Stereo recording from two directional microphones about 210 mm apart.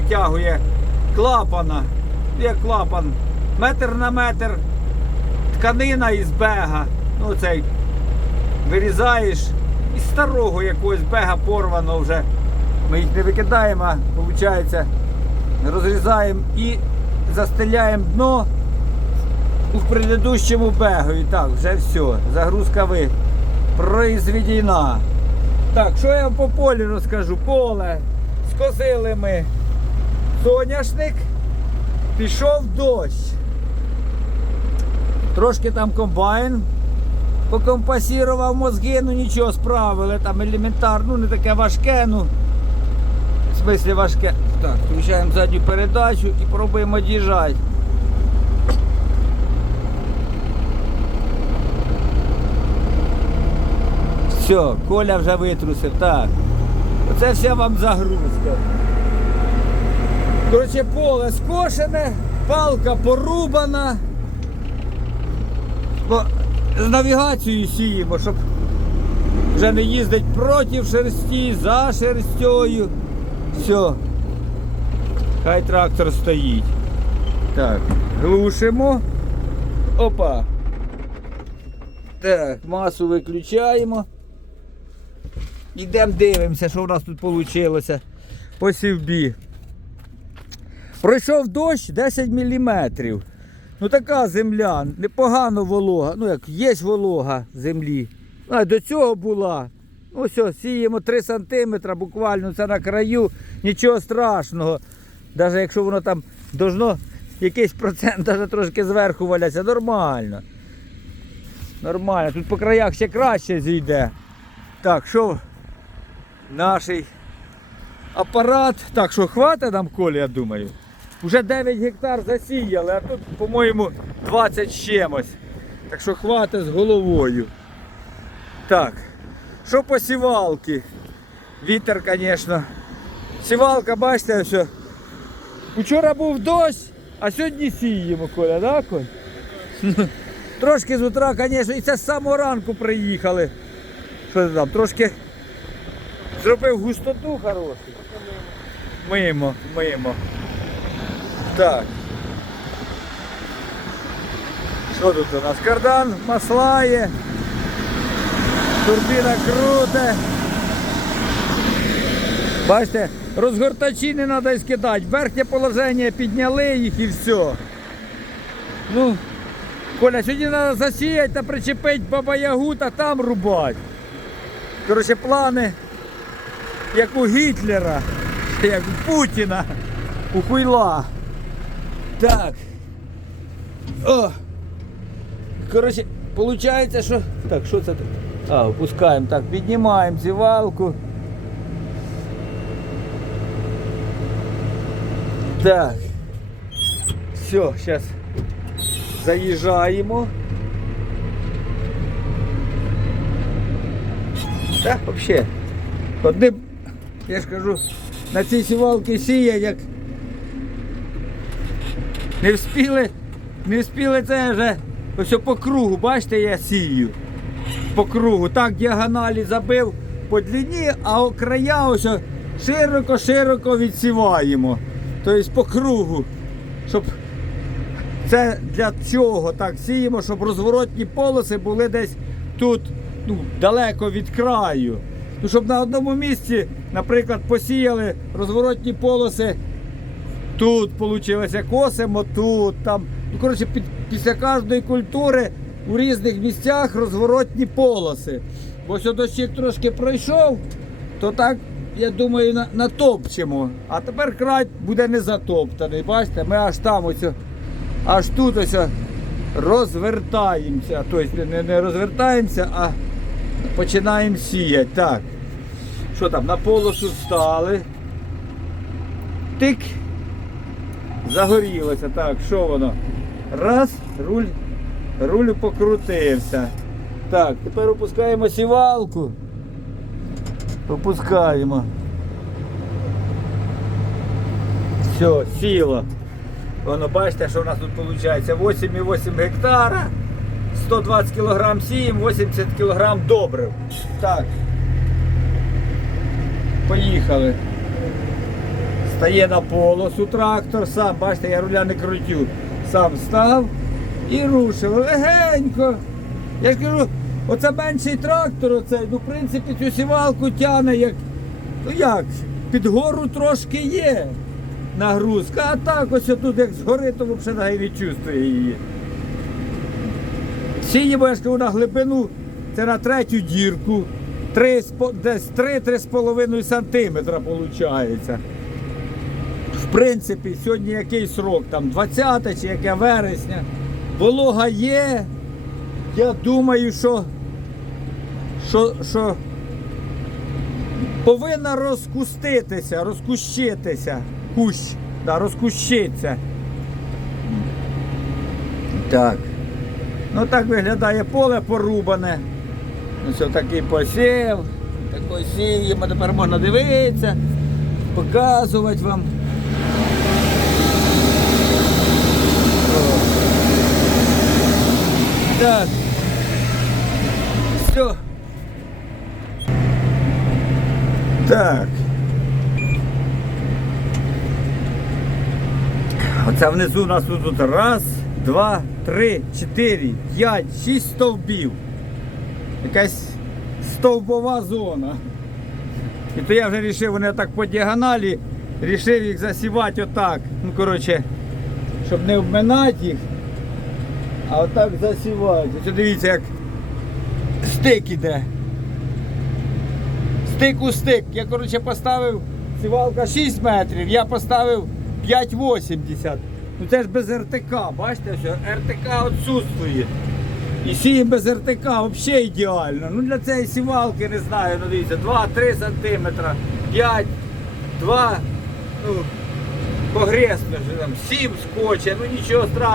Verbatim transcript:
витягує клапана. Є клапан метр на метр, тканина із бега. Ну цей вирізаєш із старого якогось бега порвано вже. Ми їх не викидаємо, а виходить, розрізаємо і застеляємо дно у предыдущому бегу. І так, вже все, загрузка ви произведена. Так, що я вам по полі розкажу? Поле. Скосили ми соняшник, пішов дощ. Трошки там комбайн покомпасірував мозги, ну нічого, справили, там елементарно, ну не таке важке, ну, в смислі важке. Так, включаємо задню передачу і пробуємо діжати. Все, Коля вже витрусив, так. Оце вся вам загрузка. Коротше, поле скошене, палка порубана. Бо з навігацією сіємо, щоб вже не їздить проти шерсті, за шерстю. Все. Хай трактор стоїть. Так, глушимо. Опа. Так, масу виключаємо. Йдемо дивимося, що в нас тут вийшло по сівбі. Пройшов дощ десять міліметрів. Ну така земля, непогано волога. Ну як, є волога в землі. А до цього була. Ну все, сіємо три сантиметри, буквально це на краю. Нічого страшного. Навіть якщо воно там должно якийсь процент навіть трошки зверху валятися, нормально. Нормально. Тут по краях ще краще зійде. Так, що наш апарат. Так, що хватить нам, Колі, я думаю. Уже дев'ять гектар засіяли, а тут, по-моєму, двадцять з чимось. Так що хватить з головою. Так, що по сівалки? Вітер, звісно. Сівалка, бачите, все. Вчора був дощ, а сьогодні сіємо, Коля, так, Коль? Трошки з утра, звісно, і це з самого ранку приїхали. Що ти там, трошки зробив густоту хорошу. Мимо, мимо. Так. Що тут у нас? Кардан маслає. Турбіна круте. Бачите, розгортачі не треба скидати. Верхнє положення підняли їх і все. Ну, Коля, сьогодні треба засіяти та причепити баба-ягу та там рубати. Коротше, плани, як у Гітлера, як у Путіна, у хуйла. Так. О! Коротше, виходить, що... Так, що це тут? А, опускаємо. Так, піднімаємо сівалку. Так. Все, зараз заїжджаємо. Так, взагалі. Одним, я ж кажу, на цій сівалці сіє, як не встигли, не встигли це вже ось по кругу, бачите, я сію. По кругу. Так діагоналі забив по длині, а края ось широко-широко відсіваємо. Тобто по кругу, щоб Це для цього так сіємо, щоб розворотні полоси були десь тут, ну, далеко від краю. Ну, щоб на одному місці, наприклад, посіяли розворотні полоси, тут вийшло, косимо тут, там. Ну, коротше, під, після кожної культури у різних місцях розворотні полоси. Бо що дощик трошки пройшов, то так, я думаю, натопчемо. А тепер край буде не затоптаний. Бачите, ми аж там ось, аж тут ось розвертаємося. Тобто не, не розвертаємося, а починаємо сіяти. Так. Що там, на полосу встали. Тик. Загорілося. Так, що воно? Раз, руль, руль покрутився. Так, тепер опускаємо сівалку. Опускаємо. Все, сіло. Воно, бачите, що у нас тут виходить? вісім і вісім гектара, сто двадцять кілограм сіємо, вісімдесят кілограм добрив. Так. Поїхали. Стає на полосу трактор, сам, бачите, я руля не крутю. Сам став і рушив. Легенько. Я ж кажу, оце менший трактор, оцей, ну, в принципі, цю сівалку тягне як, ну як, під гору трошки є нагрузка, а так ось тут як згори, то взагалі навіть не чувствує її. Сіємо, я ж кажу, на глибину, це на третю дірку, десь три-три з половиною сантиметра виходить. В принципі, сьогодні який срок, там двадцяте чи яке вересня, волога є. Я думаю, що, що, що повинна розкуститися, розкущитися, кущ, да, розкущиться. Так. Ну так виглядає поле порубане. Ось такий посів, такий сіємо, тепер можна дивитися, показувати вам. Так. Все. Так. Оце внизу у нас тут раз, два, три, чотири, п'ять, шість стовбів. Якась стовбова зона. І то я вже вирішив, вони так по діагоналі, вирішив їх засівати отак. Ну, коротше, щоб не обминати їх, а отак засівати. Ось дивіться, як стик іде. Стик у стик. Я, коротше, поставив, сівалка шість метрів, я поставив п'ять вісімдесят. Ну це ж без ер те ка, бачите, що ер те ка відсутствує. І сіємо без ер те ка взагалі ідеально. Ну для цієї сівалки, не знаю, ну дивіться, два-три сантиметра, п'ять, два, ну, погресно, що там, сім скоче, ну нічого страшного.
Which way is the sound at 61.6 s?
10° right (ahead or behind).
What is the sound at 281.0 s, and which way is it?
Speech, 20° right (ahead or behind).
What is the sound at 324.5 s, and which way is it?
A man's voice, 10° left (ahead or behind).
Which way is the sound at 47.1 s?
25° right (ahead or behind).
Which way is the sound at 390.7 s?
5° left (ahead or behind).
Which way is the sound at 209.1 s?
5° left (ahead or behind).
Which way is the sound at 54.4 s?
30° right (ahead or behind).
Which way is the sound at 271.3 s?
5° left (ahead or behind).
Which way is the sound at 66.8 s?
25° right (ahead or behind).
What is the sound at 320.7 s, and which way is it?
A man's voice, 20° left (ahead or behind).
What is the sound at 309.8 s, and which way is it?
Speech, 20° left (ahead or behind).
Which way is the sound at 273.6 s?
5° right (ahead or behind).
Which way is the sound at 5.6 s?
Centre (ahead or behind).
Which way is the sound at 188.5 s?
40° right (ahead or behind).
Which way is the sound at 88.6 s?
10° left (ahead or behind).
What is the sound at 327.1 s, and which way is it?
Speech, 25° left (ahead or behind).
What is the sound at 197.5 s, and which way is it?
Speech, 5° right (ahead or behind).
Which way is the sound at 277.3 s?
15° right (ahead or behind).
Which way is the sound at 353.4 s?
15° left (ahead or behind).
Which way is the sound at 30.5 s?
10° left (ahead or behind).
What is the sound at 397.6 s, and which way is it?
Speech, 5° left (ahead or behind).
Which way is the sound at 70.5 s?
25° right (ahead or behind).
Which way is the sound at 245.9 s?
25° left (ahead or behind).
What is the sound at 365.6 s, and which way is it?
Speech, 30° left (ahead or behind).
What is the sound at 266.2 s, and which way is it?
Speech, 10° left (ahead or behind).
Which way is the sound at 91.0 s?
10° left (ahead or behind).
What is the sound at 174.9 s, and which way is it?
Speech, 15° left (ahead or behind).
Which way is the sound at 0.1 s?
Centre (ahead or behind).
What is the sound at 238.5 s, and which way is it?
A man's voice, 25° left (ahead or behind).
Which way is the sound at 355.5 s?
20° left (ahead or behind).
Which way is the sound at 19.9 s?
20° right (ahead or behind).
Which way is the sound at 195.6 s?
10° right (ahead or behind).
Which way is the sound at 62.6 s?
25° left (ahead or behind).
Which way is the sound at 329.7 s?
20° left (ahead or behind).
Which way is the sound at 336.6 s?
15° left (ahead or behind).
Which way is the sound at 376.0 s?
10° left (ahead or behind).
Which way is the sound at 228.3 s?
15° left (ahead or behind).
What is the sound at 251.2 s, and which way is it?
A man's voice, 20° left (ahead or behind).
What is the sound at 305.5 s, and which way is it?
Speech, 30° left (ahead or behind).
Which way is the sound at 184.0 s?
35° right (ahead or behind).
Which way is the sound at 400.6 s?
5° left (ahead or behind).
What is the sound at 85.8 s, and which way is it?
Speech, 35° left (ahead or behind).